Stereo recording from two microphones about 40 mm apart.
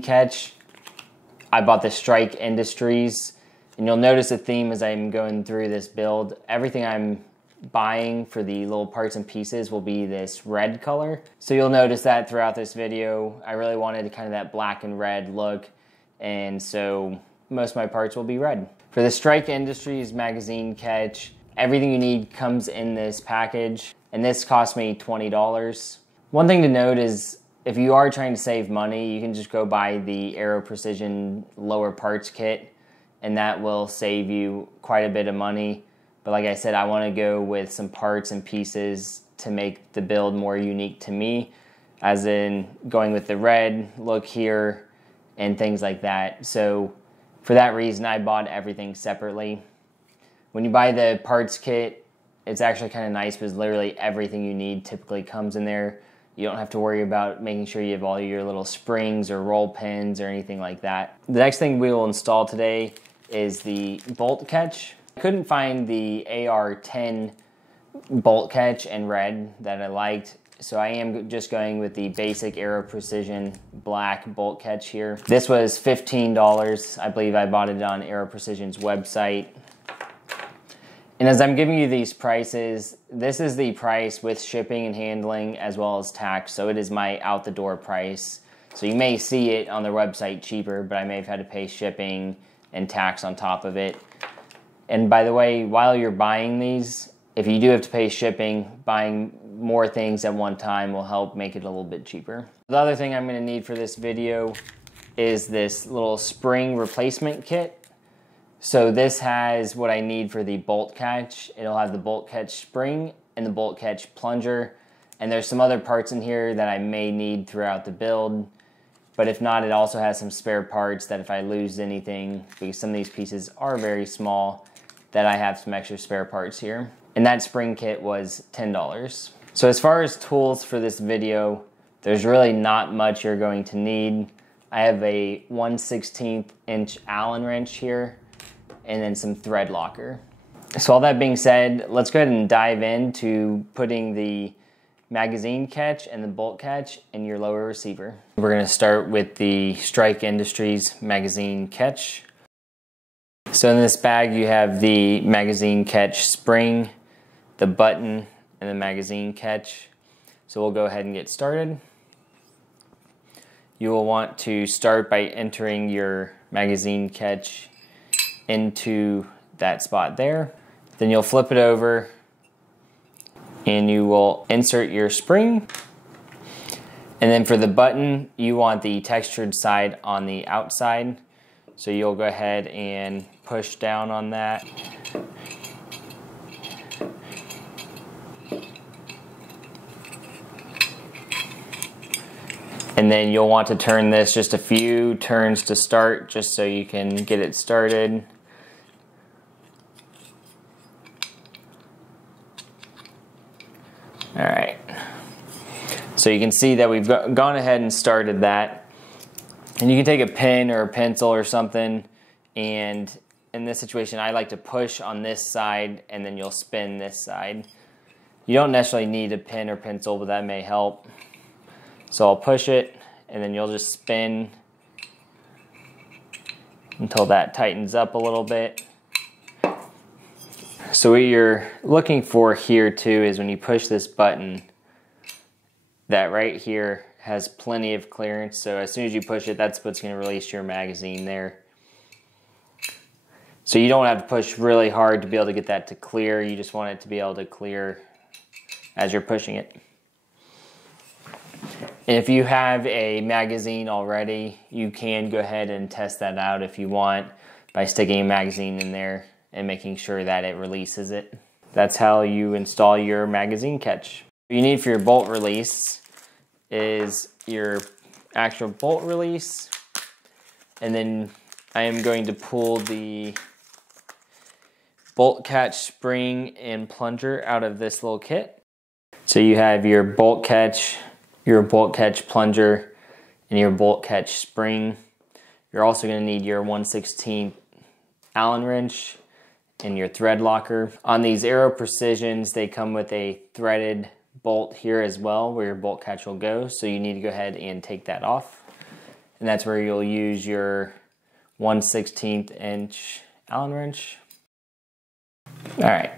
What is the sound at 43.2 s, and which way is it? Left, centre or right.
Speech, centre.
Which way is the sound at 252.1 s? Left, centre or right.
Left.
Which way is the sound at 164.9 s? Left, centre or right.
Left.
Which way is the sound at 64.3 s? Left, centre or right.
Left.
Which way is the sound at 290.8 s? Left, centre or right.
Left.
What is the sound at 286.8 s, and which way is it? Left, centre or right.
Speech, left.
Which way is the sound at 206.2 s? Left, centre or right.
Left.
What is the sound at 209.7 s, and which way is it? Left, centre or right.
Speech, left.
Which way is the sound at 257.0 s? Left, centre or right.
Left.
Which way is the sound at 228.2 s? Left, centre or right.
Centre.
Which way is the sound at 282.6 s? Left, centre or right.
Left.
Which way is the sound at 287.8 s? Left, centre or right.
Left.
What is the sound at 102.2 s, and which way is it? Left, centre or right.
Speech, centre.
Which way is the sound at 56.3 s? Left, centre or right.
Centre.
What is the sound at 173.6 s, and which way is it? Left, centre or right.
Speech, centre.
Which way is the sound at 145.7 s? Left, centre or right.
Centre.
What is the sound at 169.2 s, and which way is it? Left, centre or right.
Speech, left.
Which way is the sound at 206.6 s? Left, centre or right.
Centre.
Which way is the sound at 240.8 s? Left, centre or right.
Left.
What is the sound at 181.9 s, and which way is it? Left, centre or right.
Speech, centre.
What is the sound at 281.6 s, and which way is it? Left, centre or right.
Speech, left.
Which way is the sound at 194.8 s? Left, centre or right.
Left.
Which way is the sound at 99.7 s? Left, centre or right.
Centre.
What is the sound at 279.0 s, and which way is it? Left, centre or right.
Speech, left.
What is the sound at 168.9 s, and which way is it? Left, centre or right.
Speech, centre.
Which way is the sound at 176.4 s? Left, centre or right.
Left.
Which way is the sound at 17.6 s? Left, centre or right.
Centre.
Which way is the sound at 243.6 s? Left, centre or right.
Left.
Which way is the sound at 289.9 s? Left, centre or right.
Left.